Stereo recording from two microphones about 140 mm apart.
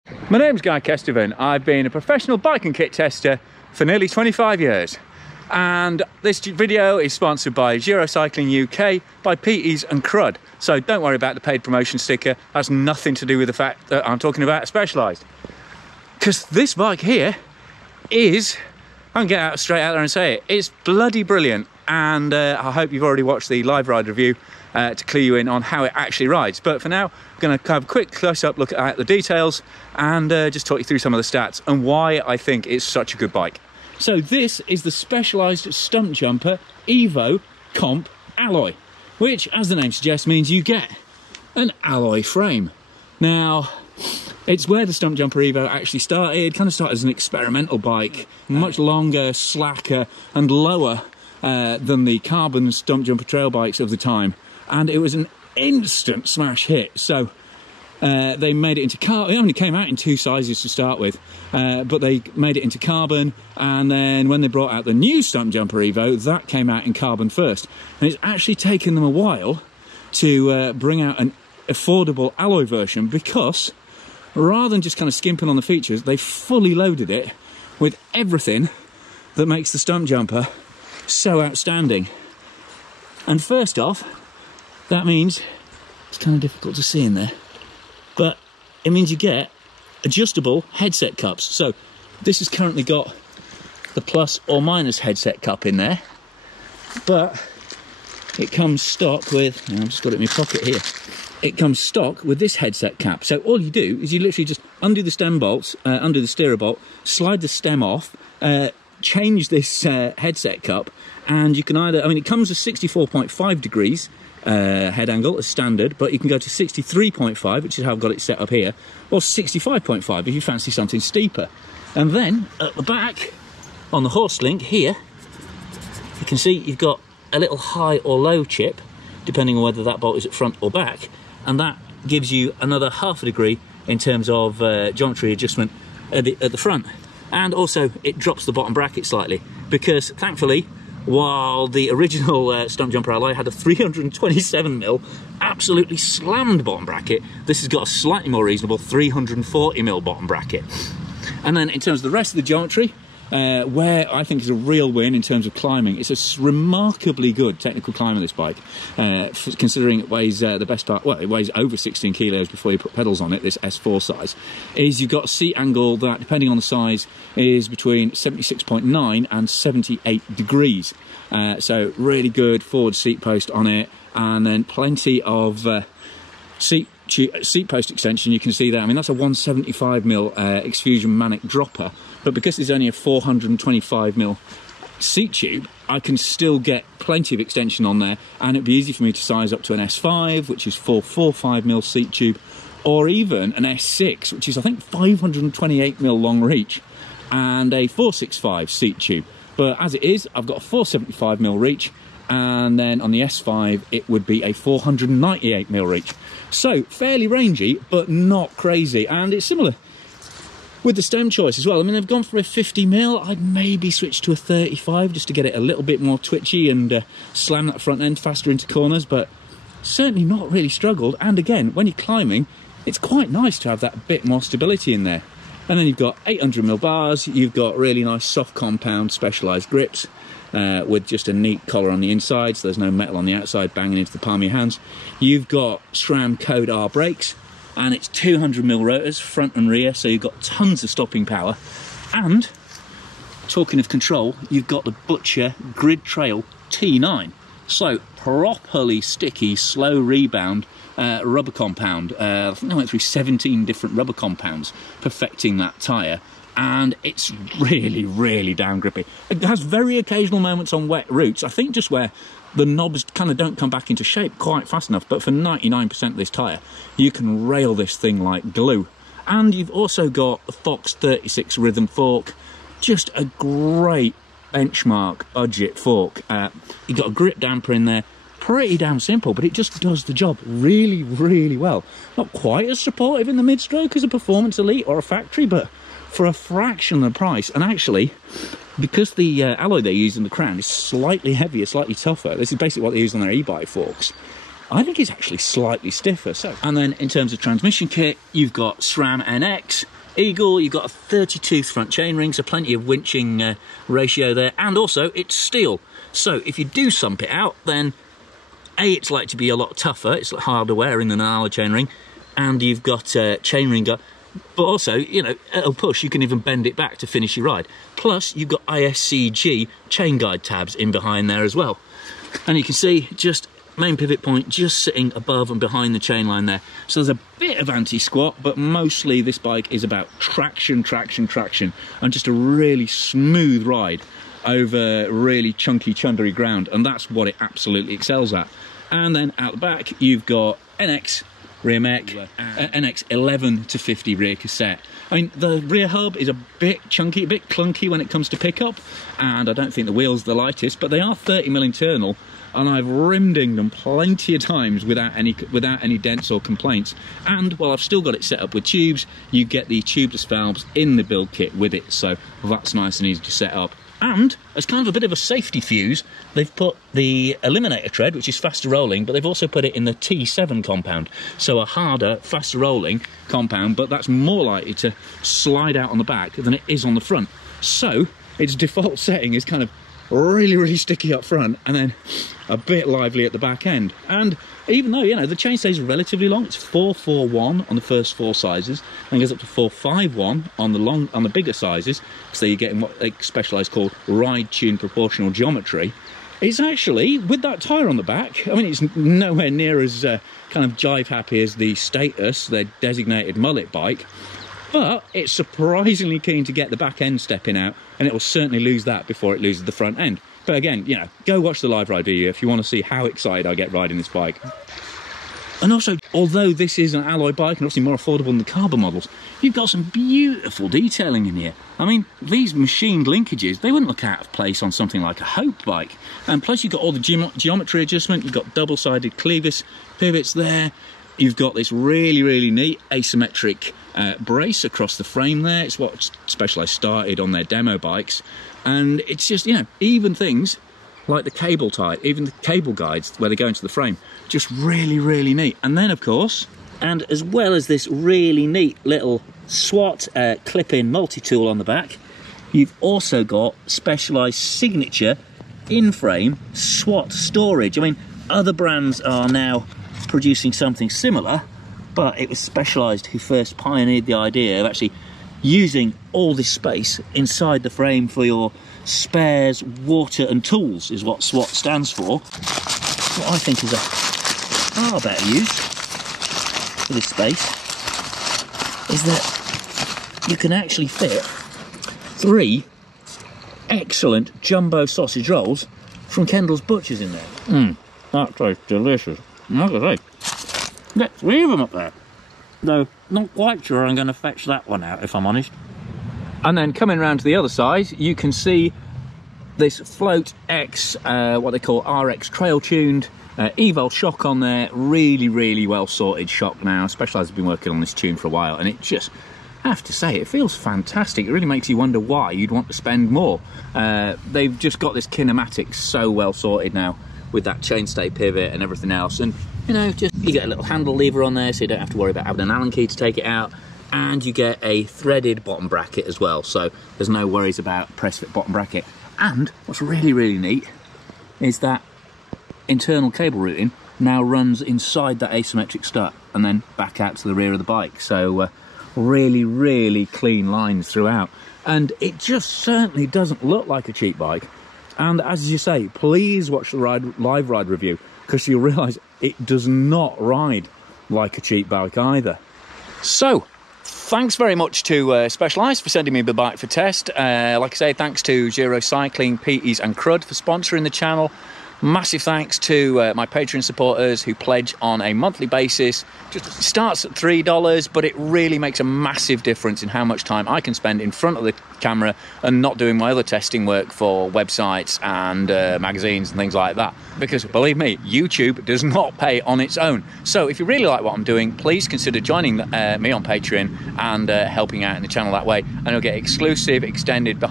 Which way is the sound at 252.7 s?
15° right (ahead or behind).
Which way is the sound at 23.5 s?
Centre (ahead or behind).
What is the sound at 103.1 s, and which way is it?
Speech, 35° left (ahead or behind).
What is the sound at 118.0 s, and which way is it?
Speech, 20° right (ahead or behind).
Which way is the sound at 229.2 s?
50° left (ahead or behind).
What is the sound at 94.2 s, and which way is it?
Speech, 35° left (ahead or behind).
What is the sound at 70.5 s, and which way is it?
Speech, 35° left (ahead or behind).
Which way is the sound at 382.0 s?
15° right (ahead or behind).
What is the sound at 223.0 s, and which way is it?
Speech, 35° left (ahead or behind).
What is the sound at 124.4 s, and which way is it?
Speech, 40° left (ahead or behind).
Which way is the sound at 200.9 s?
35° left (ahead or behind).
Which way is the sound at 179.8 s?
90° left.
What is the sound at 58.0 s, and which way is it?
Speech, 35° left (ahead or behind).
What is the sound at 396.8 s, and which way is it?
Speech, 35° left (ahead or behind).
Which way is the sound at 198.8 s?
35° left (ahead or behind).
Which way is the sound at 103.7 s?
20° right (ahead or behind).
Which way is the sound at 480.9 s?
Centre (ahead or behind).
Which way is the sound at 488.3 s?
30° right (ahead or behind).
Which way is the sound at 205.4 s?
20° right (ahead or behind).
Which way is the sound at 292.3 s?
20° right (ahead or behind).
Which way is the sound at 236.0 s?
35° left (ahead or behind).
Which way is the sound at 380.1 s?
75° left (ahead or behind).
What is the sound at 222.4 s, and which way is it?
Speech, 15° right (ahead or behind).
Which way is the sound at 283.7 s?
45° left (ahead or behind).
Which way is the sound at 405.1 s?
20° right (ahead or behind).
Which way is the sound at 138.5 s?
15° right (ahead or behind).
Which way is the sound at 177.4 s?
20° right (ahead or behind).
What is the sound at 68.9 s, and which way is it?
Speech, 30° left (ahead or behind).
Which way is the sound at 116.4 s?
25° right (ahead or behind).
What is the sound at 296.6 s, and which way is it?
Speech, 40° left (ahead or behind).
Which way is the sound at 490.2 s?
Centre (ahead or behind).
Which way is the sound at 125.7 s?
Centre (ahead or behind).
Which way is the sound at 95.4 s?
55° left (ahead or behind).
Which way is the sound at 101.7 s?
20° right (ahead or behind).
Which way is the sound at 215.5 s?
35° left (ahead or behind).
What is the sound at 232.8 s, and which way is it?
Speech, 35° left (ahead or behind).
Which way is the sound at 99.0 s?
35° left (ahead or behind).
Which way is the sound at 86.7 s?
30° left (ahead or behind).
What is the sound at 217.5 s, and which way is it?
Speech, 35° left (ahead or behind).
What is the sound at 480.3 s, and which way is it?
Speech, 25° left (ahead or behind).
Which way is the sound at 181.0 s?
35° left (ahead or behind).